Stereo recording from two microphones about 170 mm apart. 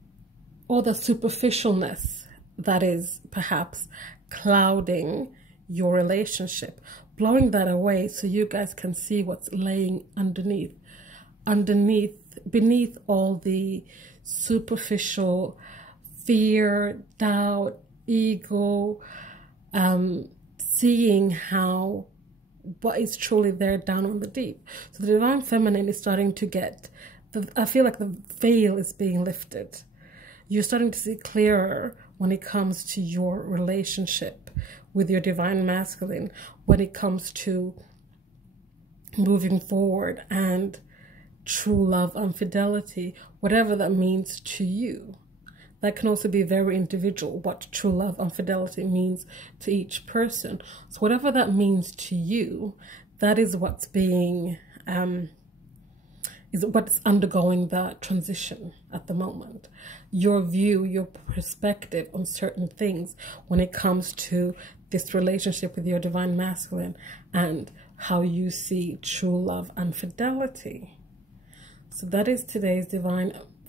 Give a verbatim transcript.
or the superficialness that is perhaps clouding your relationship, blowing that away so you guys can see what's laying underneath, underneath, beneath all the superficial fear, doubt, ego, um, seeing how what is truly there down on the deep. So the Divine Feminine is starting to get, the, I feel like the veil is being lifted. You're starting to see clearer when it comes to your relationship with your Divine Masculine, when it comes to moving forward and true love and fidelity, whatever that means to you. That can also be very individual, what true love and fidelity means to each person. So whatever that means to you, that is what's being, um, is what's undergoing the transition at the moment. Your view, your perspective on certain things when it comes to this relationship with your Divine Masculine and how you see true love and fidelity. So that is today's Divine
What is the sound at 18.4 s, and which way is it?
Speech, 50° right (ahead or behind).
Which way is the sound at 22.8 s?
55° right (ahead or behind).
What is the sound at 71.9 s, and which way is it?
Speech, 45° right (ahead or behind).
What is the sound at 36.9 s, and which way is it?
Speech, 55° right (ahead or behind).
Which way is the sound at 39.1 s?
50° right (ahead or behind).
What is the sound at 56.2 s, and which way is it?
Speech, 55° right (ahead or behind).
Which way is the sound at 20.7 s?
50° right (ahead or behind).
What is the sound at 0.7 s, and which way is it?
A woman's voice, 45° right (ahead or behind).